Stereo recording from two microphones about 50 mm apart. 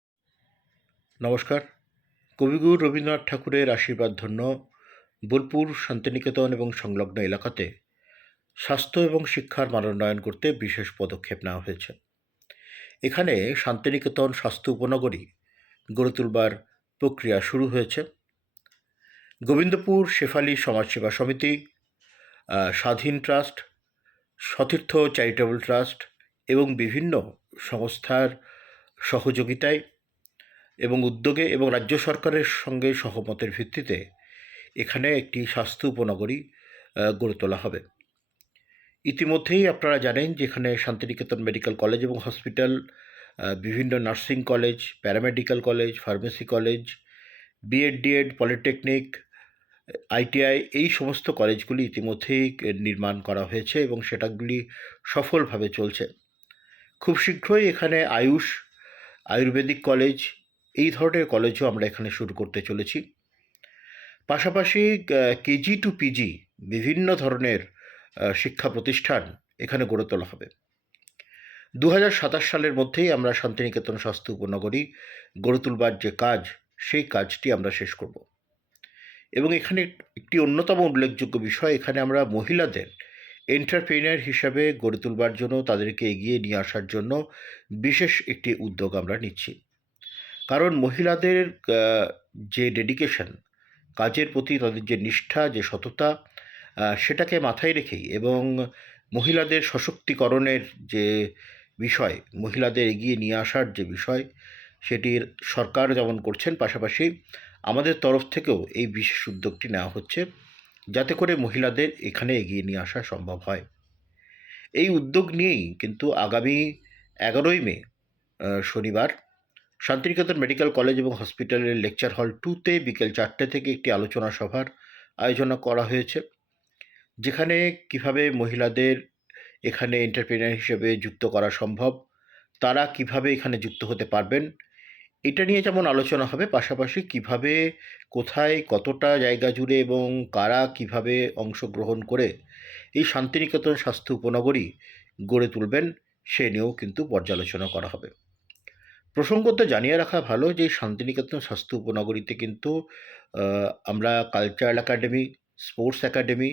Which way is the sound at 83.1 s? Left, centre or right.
Left.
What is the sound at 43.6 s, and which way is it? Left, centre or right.
Speech, left.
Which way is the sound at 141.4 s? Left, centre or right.
Left.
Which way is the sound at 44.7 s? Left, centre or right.
Left.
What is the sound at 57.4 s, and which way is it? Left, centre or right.
Speech, left.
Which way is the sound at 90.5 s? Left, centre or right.
Left.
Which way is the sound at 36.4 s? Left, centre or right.
Left.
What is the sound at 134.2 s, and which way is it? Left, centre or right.
Speech, left.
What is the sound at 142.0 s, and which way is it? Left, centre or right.
Speech, left.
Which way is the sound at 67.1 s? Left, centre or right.
Left.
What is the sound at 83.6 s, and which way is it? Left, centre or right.
Speech, left.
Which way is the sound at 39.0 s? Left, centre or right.
Left.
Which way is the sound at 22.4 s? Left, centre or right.
Left.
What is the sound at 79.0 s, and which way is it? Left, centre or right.
Speech, left.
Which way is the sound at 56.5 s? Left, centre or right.
Left.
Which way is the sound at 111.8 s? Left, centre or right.
Left.